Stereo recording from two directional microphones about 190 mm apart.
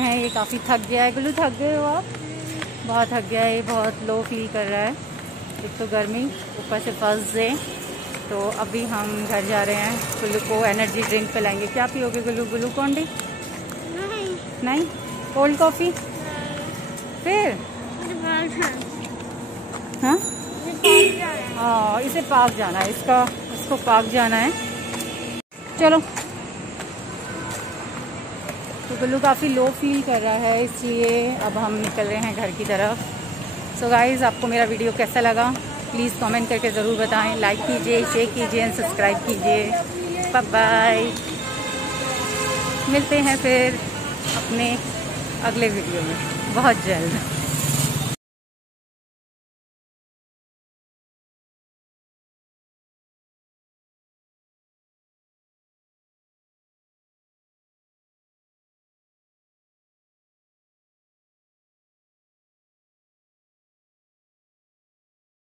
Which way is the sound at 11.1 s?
15° right (ahead or behind).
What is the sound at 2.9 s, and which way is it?
Speech, 20° right (ahead or behind).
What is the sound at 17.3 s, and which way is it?
Speech, 5° right (ahead or behind).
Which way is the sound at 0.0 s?
20° right (ahead or behind).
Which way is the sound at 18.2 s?
65° left (ahead or behind).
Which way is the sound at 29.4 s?
10° right (ahead or behind).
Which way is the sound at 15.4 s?
15° right (ahead or behind).